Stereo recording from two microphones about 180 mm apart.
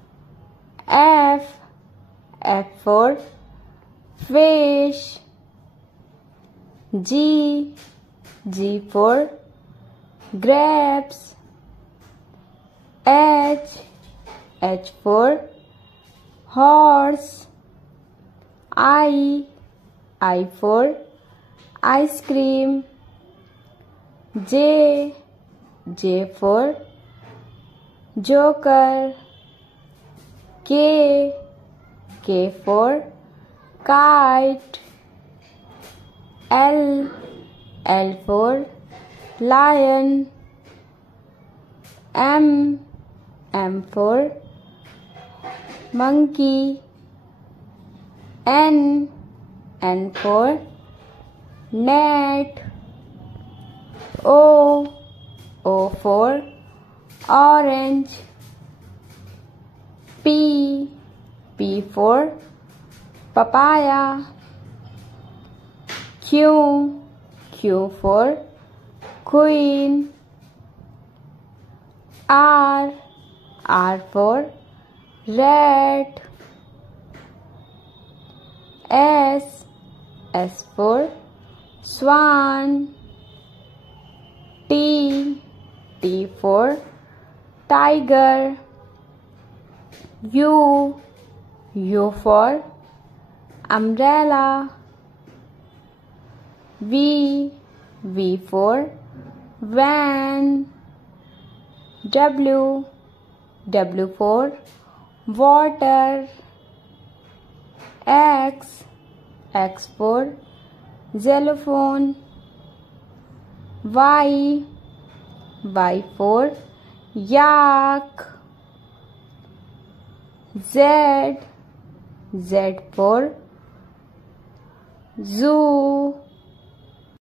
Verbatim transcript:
F. F for fish. G. G for grapes. H. H for horse. I. I for ice cream. J. J for joker. K. K for kite. L. L for lion. M. M for monkey. N. N for net. O. O for orange. P. P for papaya. Q. Q for queen. R. R for rat. S. S for swan. T. T for tiger. U. U for umbrella. V. V for van. W. W for water. X. X for xylophone. Y. Y for yak. Z. Z for zoo.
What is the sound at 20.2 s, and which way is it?
Speech, 15° left (ahead or behind).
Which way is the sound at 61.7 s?
15° left (ahead or behind).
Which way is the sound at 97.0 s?
30° left (ahead or behind).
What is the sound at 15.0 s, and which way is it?
Speech, 10° left (ahead or behind).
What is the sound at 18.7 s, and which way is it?
A woman's voice, 15° left (ahead or behind).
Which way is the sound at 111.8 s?
20° left (ahead or behind).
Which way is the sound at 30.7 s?
25° left (ahead or behind).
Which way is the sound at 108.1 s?
15° left (ahead or behind).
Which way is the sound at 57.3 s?
15° left (ahead or behind).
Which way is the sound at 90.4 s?
10° left (ahead or behind).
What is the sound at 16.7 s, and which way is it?
Speech, 25° left (ahead or behind).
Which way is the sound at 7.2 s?
30° left (ahead or behind).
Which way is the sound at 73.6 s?
20° left (ahead or behind).